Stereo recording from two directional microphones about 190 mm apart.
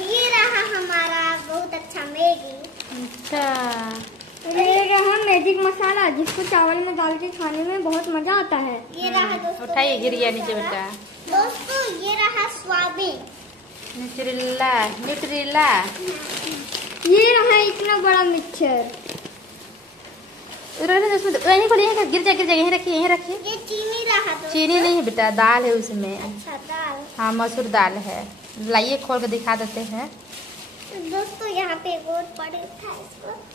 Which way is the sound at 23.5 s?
30° right (ahead or behind).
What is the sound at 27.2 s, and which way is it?
Speech, centre (ahead or behind).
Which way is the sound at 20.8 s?
5° right (ahead or behind).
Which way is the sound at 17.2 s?
50° left (ahead or behind).